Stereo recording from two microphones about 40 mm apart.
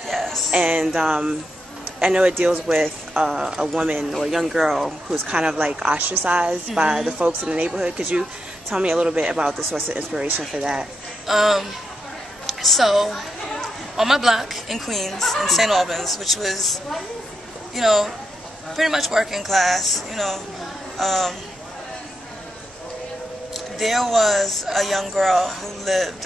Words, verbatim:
Yes. And um, I know it deals with uh, a woman or a young girl who's kind of like ostracized mm-hmm. by the folks in the neighborhood. Could you tell me a little bit about the source of inspiration for that? Um, so, on my block in Queens, in Saint Albans, which was, you know, pretty much working class, you know, um, there was a young girl who lived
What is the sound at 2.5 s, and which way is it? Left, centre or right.
Speech, right.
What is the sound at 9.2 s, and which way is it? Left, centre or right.
Speech, right.